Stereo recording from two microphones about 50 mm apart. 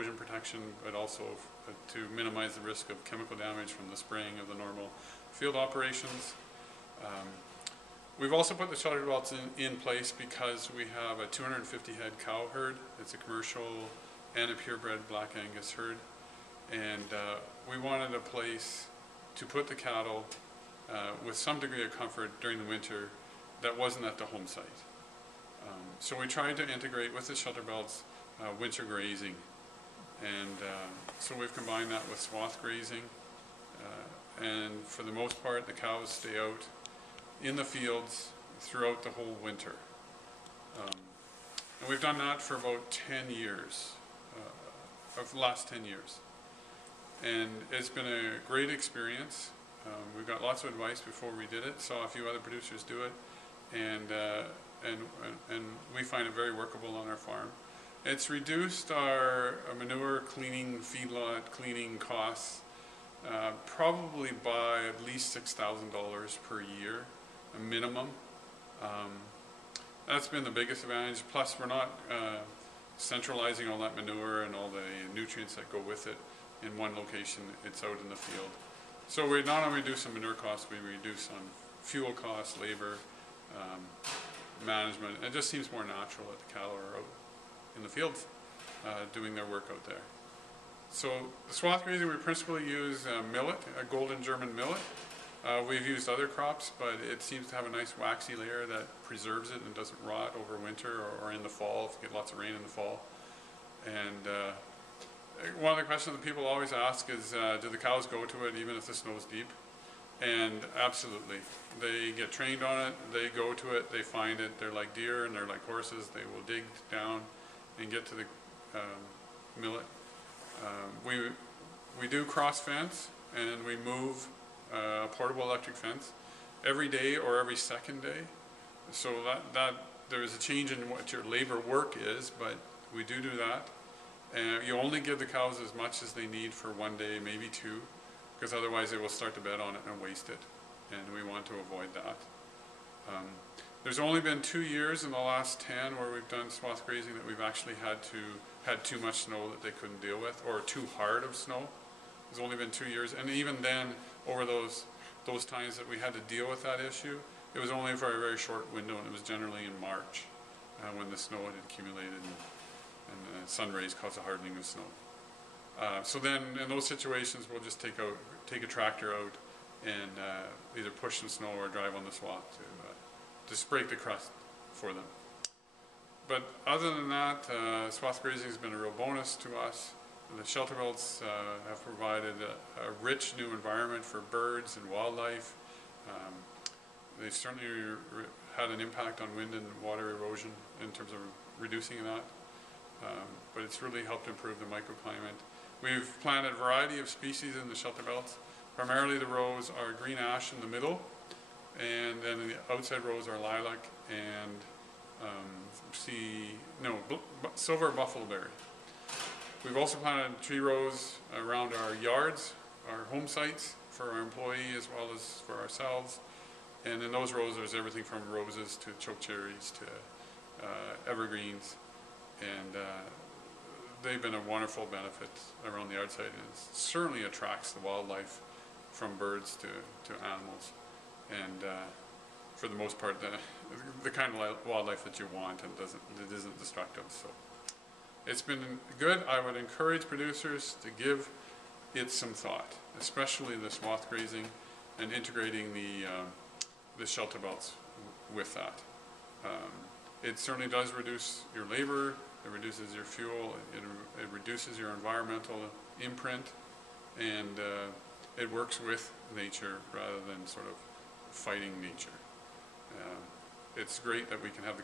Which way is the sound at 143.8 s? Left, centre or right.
Centre.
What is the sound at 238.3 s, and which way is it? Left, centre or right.
A man's voice, centre.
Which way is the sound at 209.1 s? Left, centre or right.
Centre.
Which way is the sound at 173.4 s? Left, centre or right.
Centre.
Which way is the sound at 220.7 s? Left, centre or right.
Centre.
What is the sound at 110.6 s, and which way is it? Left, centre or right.
A man's voice, centre.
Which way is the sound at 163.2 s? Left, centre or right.
Centre.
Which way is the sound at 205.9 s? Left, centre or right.
Centre.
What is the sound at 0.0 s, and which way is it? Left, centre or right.
A man's voice, centre.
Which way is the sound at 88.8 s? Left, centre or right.
Centre.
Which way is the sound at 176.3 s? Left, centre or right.
Centre.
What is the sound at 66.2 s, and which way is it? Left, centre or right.
Speech, centre.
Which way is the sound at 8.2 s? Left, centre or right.
Centre.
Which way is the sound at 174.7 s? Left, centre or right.
Centre.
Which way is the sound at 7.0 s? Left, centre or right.
Centre.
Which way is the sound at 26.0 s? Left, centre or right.
Centre.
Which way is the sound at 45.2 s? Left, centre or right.
Centre.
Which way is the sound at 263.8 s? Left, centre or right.
Centre.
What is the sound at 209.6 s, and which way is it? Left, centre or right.
Speech, centre.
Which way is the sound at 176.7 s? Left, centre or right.
Centre.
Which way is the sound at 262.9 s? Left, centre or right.
Centre.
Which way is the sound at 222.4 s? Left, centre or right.
Centre.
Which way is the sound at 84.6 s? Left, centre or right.
Centre.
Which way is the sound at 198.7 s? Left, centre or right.
Centre.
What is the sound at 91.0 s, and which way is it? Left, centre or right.
Speech, centre.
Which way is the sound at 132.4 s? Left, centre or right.
Centre.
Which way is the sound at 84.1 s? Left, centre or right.
Centre.